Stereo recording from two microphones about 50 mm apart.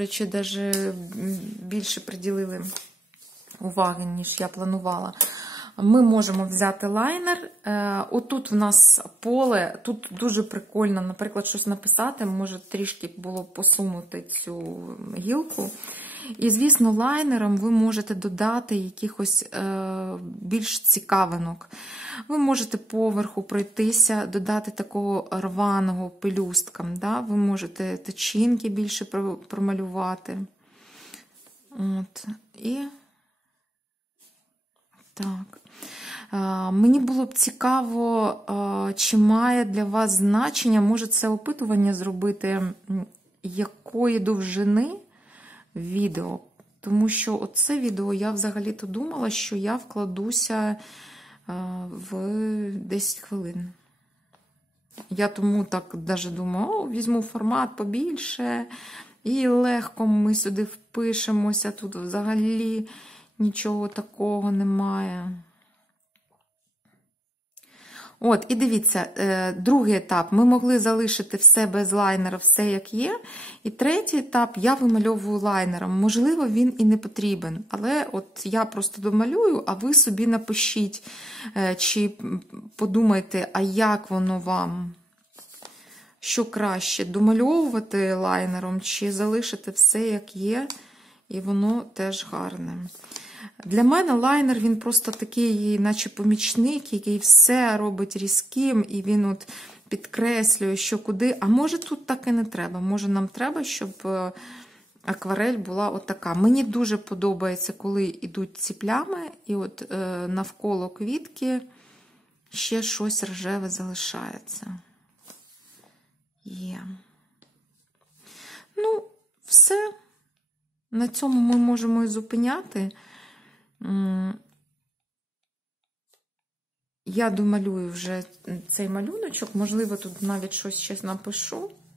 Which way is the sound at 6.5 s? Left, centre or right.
Right.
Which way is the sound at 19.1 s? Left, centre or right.
Centre.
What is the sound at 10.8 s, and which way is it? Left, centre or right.
A woman's voice, right.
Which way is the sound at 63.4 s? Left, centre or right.
Left.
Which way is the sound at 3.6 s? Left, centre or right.
Right.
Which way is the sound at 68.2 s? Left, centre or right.
Centre.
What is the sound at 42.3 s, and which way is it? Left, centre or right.
Speech, right.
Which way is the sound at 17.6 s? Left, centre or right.
Centre.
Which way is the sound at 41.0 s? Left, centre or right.
Right.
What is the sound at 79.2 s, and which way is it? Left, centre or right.
Speech, centre.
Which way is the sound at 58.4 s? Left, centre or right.
Centre.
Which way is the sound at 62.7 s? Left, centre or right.
Centre.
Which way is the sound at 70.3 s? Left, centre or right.
Left.